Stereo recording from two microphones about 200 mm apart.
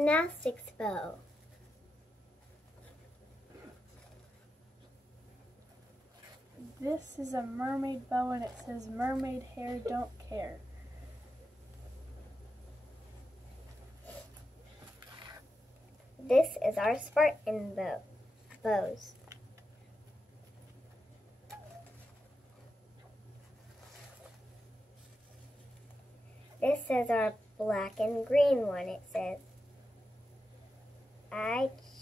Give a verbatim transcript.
Gymnastics bow. This is a mermaid bow and it says mermaid hair don't care. This is our Spartan bow. bows. This is our black and green one. It says, I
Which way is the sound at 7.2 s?
15° right (ahead or behind).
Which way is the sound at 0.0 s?
5° left (ahead or behind).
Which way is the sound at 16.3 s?
Centre (ahead or behind).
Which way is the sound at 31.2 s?
5° left (ahead or behind).